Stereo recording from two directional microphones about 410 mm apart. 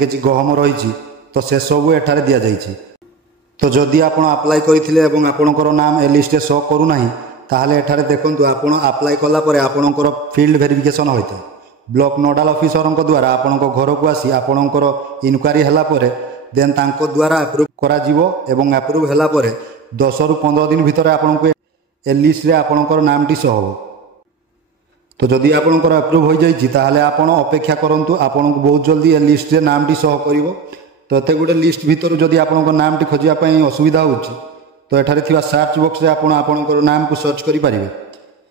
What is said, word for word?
କିଛି ଗହମ ରହିଛି ତ ସେସବୁ ଏଠାରେ ଦିଆଯାଇଛି। ତ ଯଦି ଆପଣ ଆପ୍ଲାଏ କରିଥିଲେ ଏବଂ ଆପଣଙ୍କର ନାମ ଏ ଲିଷ୍ଟରେ ଶୋ କରୁନାହିଁ ତାହେଲେ ଏଠାରେ ଦେଖନ୍ତୁ ଆପଣ ଆପ୍ଲାଏ କଲା ପରେ ଆପଣଙ୍କର ଫିଲ୍ଡ ଭେରିଫିକେସନ୍ ହୋଇଥାଏ। ବ୍ଲକ ନୋଡାଲ ଅଫିସରଙ୍କ ଦ୍ୱାରା ଆପଣଙ୍କ ଘରକୁ ଆସି ଆପଣଙ୍କର ଇନକ୍ୱାରି ହେଲା ପରେ ଦେନ୍ ତାଙ୍କ ଦ୍ୱାରା ଆପ୍ରୁଭ୍ କରାଯିବ ଏବଂ ଆପ୍ରୁଭ୍ ହେଲା ପରେ ଦଶରୁ ପନ୍ଦର ଦିନ ଭିତରେ ଆପଣଙ୍କୁ ଏ ଲିଷ୍ଟରେ ଆପଣଙ୍କର ନାମଟି ଶୋ ହେବ। ତ ଯଦି ଆପଣଙ୍କର ଆପ୍ରୁଭ୍ ହୋଇଯାଇଛି ତାହେଲେ ଆପଣ ଅପେକ୍ଷା କରନ୍ତୁ, ଆପଣଙ୍କୁ ବହୁତ ଜଲ୍ଦି ଏ ଲିଷ୍ଟରେ ନାମଟି ଶୋ କରିବ। ତ ଏତେ ଗୋଟେ ଲିଷ୍ଟ ଭିତରୁ ଯଦି ଆପଣଙ୍କ ନାମଟି ଖୋଜିବା ପାଇଁ ଅସୁବିଧା ହେଉଛି ତ ଏଠାରେ ଥିବା ସର୍ଚ୍ଚ ବକ୍ସରେ ଆପଣ ଆପଣଙ୍କର ନାମକୁ ସର୍ଚ୍ଚ କରିପାରିବେ।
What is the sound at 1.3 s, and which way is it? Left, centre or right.
A man's voice, right.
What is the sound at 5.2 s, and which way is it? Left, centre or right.
A man's voice, right.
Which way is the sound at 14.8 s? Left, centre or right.
Right.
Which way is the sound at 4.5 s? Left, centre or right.
Centre.